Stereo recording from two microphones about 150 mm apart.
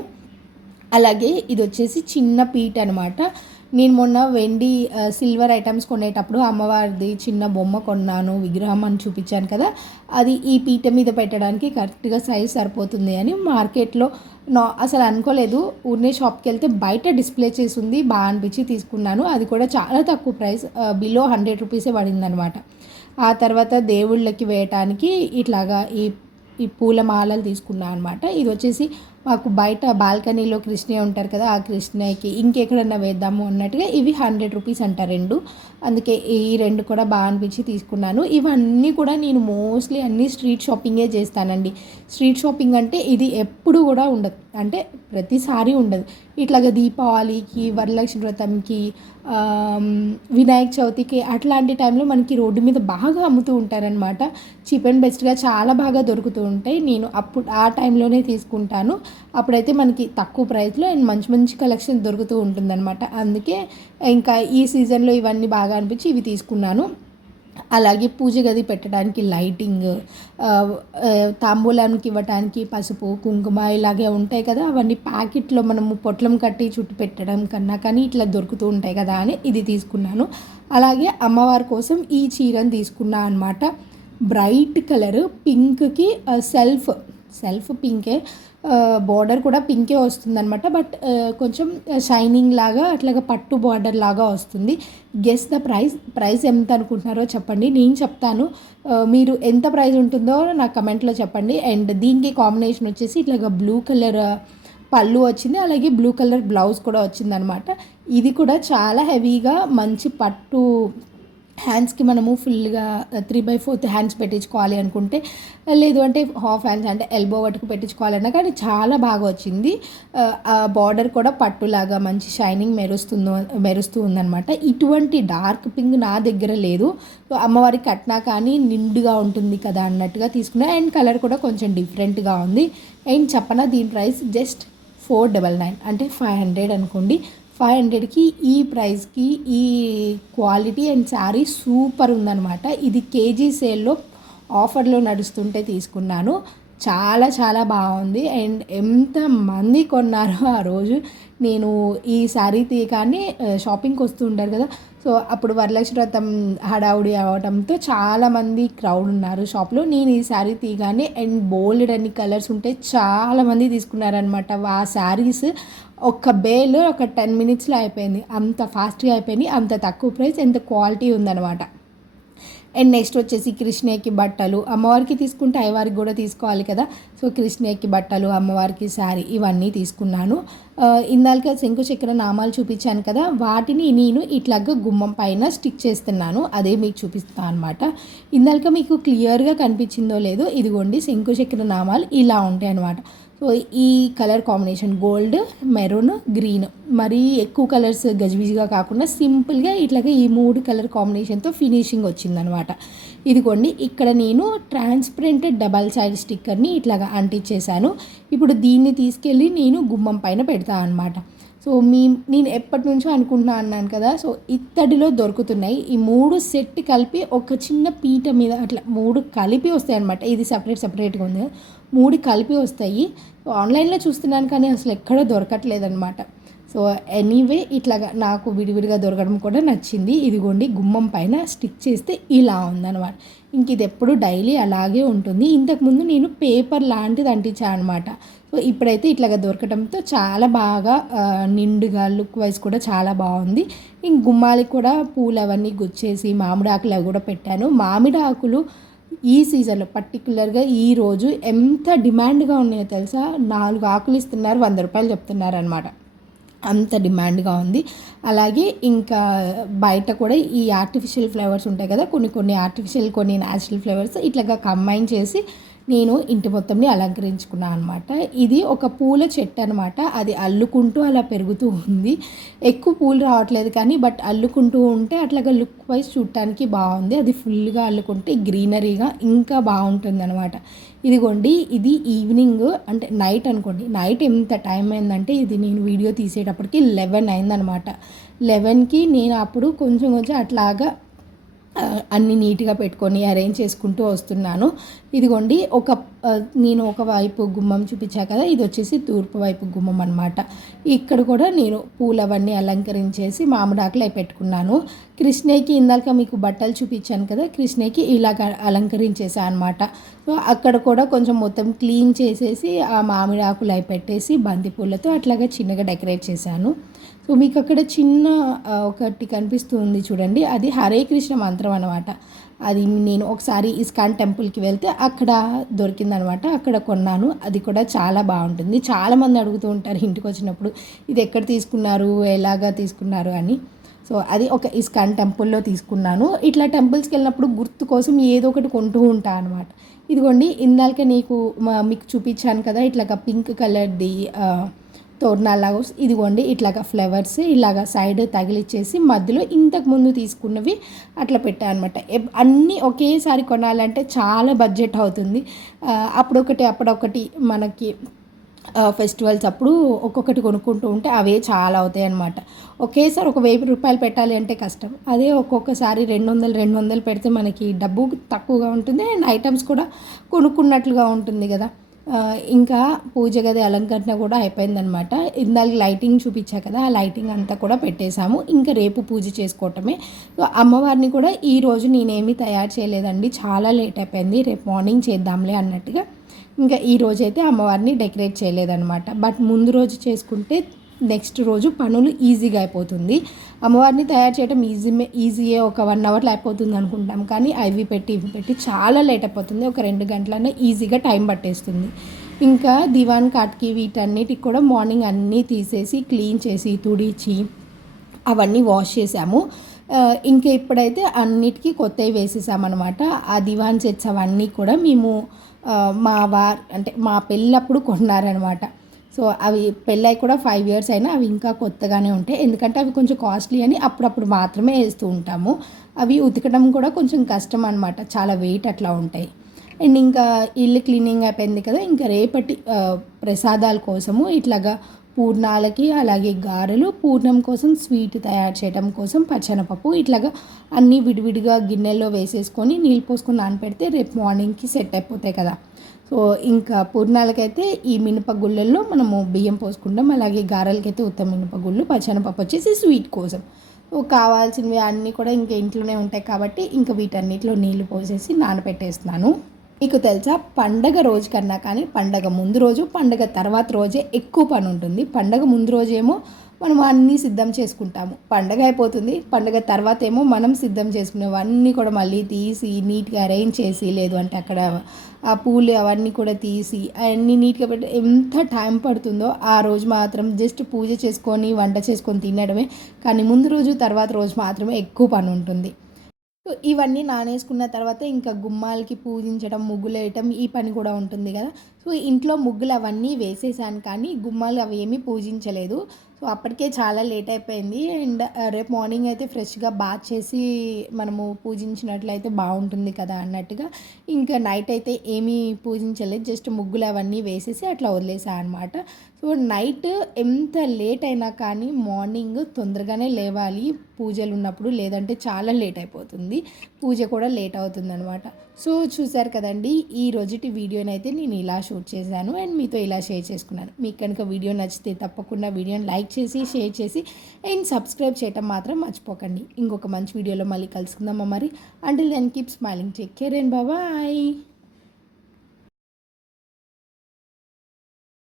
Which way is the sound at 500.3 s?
10° right (ahead or behind).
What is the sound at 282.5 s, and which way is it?
A woman's voice, 35° right (ahead or behind).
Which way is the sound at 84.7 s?
45° right (ahead or behind).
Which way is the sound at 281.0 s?
40° right (ahead or behind).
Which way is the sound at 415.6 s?
40° right (ahead or behind).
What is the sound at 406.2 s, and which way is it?
A woman's voice, 40° right (ahead or behind).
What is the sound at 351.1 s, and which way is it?
A woman's voice, 45° right (ahead or behind).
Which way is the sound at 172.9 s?
40° right (ahead or behind).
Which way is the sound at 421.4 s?
40° right (ahead or behind).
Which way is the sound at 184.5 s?
40° right (ahead or behind).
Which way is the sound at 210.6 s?
40° right (ahead or behind).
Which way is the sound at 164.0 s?
40° right (ahead or behind).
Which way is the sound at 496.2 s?
40° right (ahead or behind).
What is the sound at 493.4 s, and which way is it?
A woman's voice, 40° right (ahead or behind).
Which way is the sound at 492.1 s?
35° right (ahead or behind).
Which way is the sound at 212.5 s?
35° right (ahead or behind).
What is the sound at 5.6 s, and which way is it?
A woman's voice, 45° right (ahead or behind).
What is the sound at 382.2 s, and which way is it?
A woman's voice, 40° right (ahead or behind).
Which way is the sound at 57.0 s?
40° right (ahead or behind).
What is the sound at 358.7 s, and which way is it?
A woman's voice, 40° right (ahead or behind).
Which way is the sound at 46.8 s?
40° right (ahead or behind).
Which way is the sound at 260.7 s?
40° right (ahead or behind).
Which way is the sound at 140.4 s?
40° right (ahead or behind).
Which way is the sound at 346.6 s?
40° right (ahead or behind).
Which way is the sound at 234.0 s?
40° right (ahead or behind).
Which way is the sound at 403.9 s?
40° right (ahead or behind).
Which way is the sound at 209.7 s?
35° right (ahead or behind).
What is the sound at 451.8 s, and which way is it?
A woman's voice, 40° right (ahead or behind).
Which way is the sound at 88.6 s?
40° right (ahead or behind).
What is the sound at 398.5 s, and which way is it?
A woman's voice, 40° right (ahead or behind).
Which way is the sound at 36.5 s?
45° right (ahead or behind).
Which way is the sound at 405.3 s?
10° right (ahead or behind).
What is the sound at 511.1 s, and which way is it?
A woman's voice, 35° right (ahead or behind).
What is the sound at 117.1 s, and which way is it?
A woman's voice, 40° right (ahead or behind).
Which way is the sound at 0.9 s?
40° right (ahead or behind).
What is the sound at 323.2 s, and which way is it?
A woman's voice, 40° right (ahead or behind).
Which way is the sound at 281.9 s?
10° right (ahead or behind).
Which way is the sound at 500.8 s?
35° right (ahead or behind).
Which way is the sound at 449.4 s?
45° right (ahead or behind).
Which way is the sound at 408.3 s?
35° right (ahead or behind).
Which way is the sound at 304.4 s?
35° right (ahead or behind).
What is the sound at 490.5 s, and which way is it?
A woman's voice, 40° right (ahead or behind).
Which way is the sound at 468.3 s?
40° right (ahead or behind).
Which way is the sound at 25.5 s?
40° right (ahead or behind).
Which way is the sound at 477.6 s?
40° right (ahead or behind).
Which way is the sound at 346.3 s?
10° right (ahead or behind).